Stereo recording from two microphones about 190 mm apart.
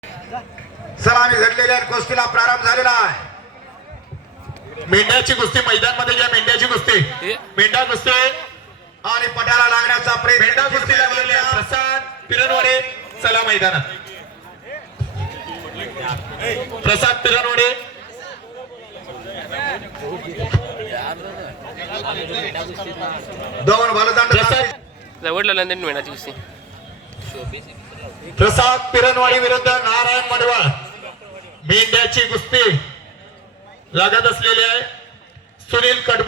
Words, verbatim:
सलामी झडलेल्या कुस्तीला प्रारंभ झालेला आहे. मेंढ्याची कुस्ती मैदान मध्ये घ्या. मेंढ्याची कुस्ती मेंढा कुस्ती आणि पटाला लागण्याचा प्रयत्न. मेंढा कुस्ती लागलेली आहे. प्रसाद पिरणवडे चला मैदानात. प्रसाद पिरणवडे दोन बालदंड जवळला लंडन मेंढाची कुस्ती. प्रसाद पिरणवाडी विरुद्ध नारायण मडवाळ मेंढ्याची कुस्ती लागत असलेली आहे. सुनील कट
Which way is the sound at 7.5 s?
20° left (ahead or behind).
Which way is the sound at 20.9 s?
45° right (ahead or behind).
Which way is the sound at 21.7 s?
65° left (ahead or behind).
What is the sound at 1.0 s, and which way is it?
A man's voice, 20° left (ahead or behind).